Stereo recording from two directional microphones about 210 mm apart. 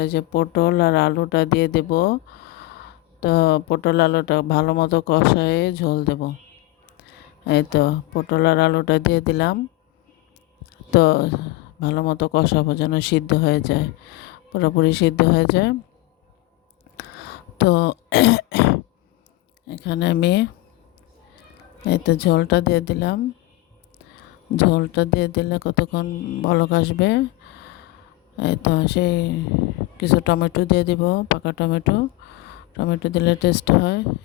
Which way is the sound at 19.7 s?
50° left (ahead or behind).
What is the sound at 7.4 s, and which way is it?
Speech, 50° left (ahead or behind).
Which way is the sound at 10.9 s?
50° left (ahead or behind).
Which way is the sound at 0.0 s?
50° left (ahead or behind).